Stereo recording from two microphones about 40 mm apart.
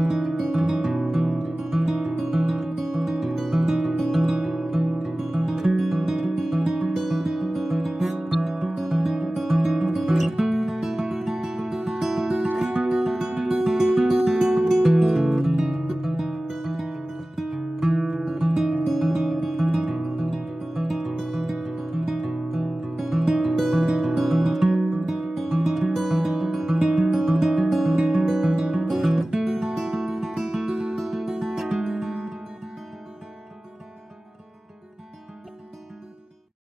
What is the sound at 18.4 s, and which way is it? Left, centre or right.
Music, centre.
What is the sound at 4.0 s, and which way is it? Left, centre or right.
Music, centre.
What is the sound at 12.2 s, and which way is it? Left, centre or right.
Music, centre.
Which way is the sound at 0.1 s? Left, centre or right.
Centre.